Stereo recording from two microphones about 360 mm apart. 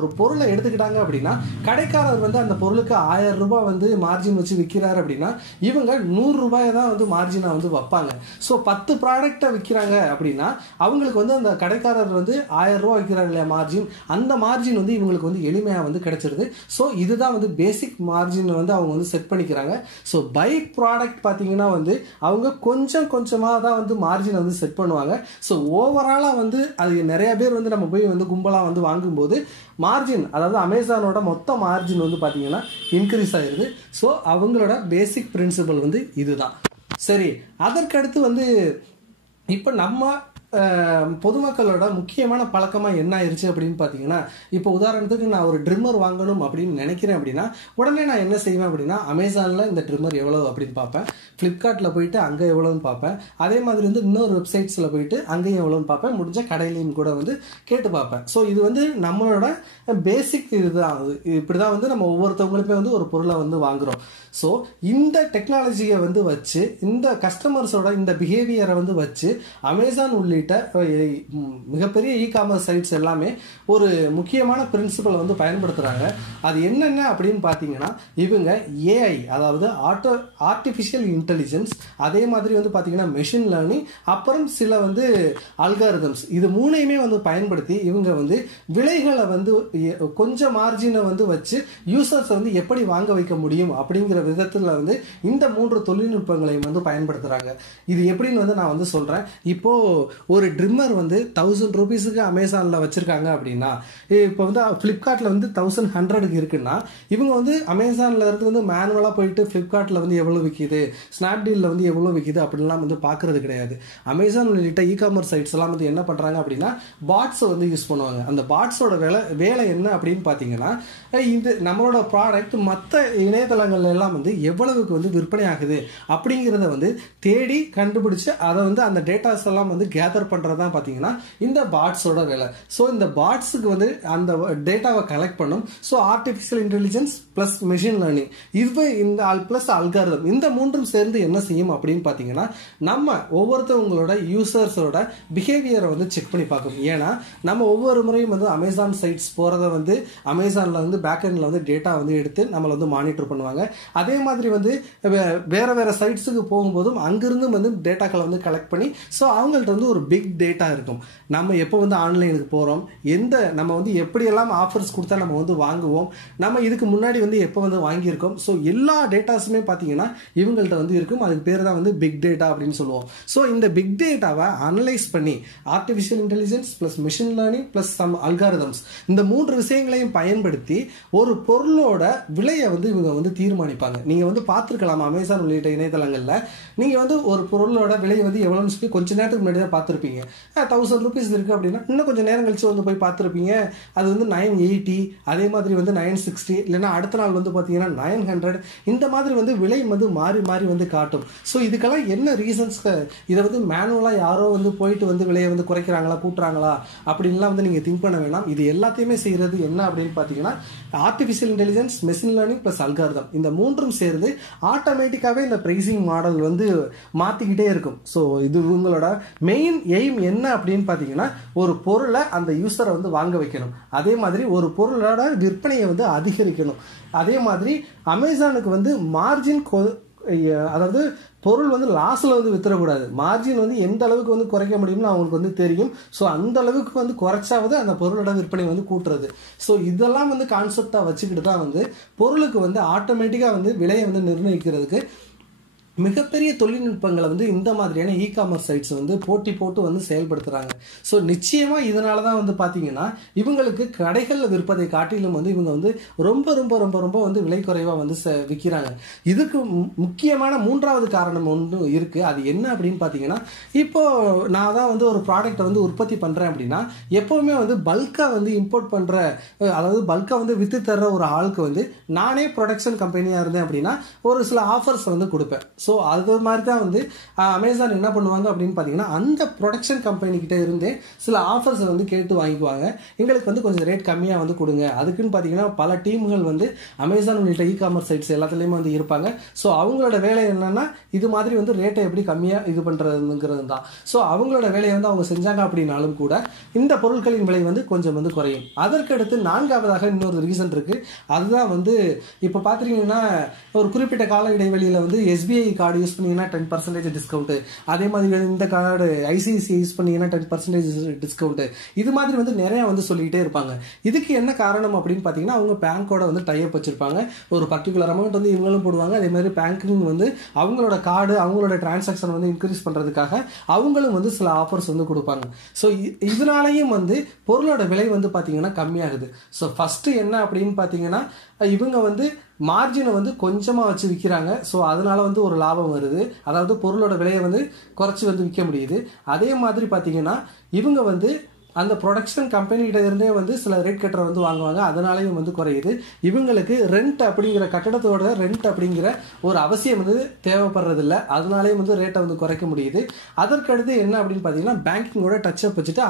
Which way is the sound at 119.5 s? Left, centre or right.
Right.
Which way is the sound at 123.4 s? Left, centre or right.
Centre.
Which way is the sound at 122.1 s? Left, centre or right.
Right.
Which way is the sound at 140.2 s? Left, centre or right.
Right.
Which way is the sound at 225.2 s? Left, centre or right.
Centre.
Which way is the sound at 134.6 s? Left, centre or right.
Centre.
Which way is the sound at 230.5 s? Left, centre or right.
Centre.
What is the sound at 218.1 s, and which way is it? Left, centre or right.
Speech, centre.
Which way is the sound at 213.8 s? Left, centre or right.
Centre.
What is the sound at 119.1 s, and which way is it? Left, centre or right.
Speech, right.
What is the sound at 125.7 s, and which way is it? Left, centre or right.
Speech, right.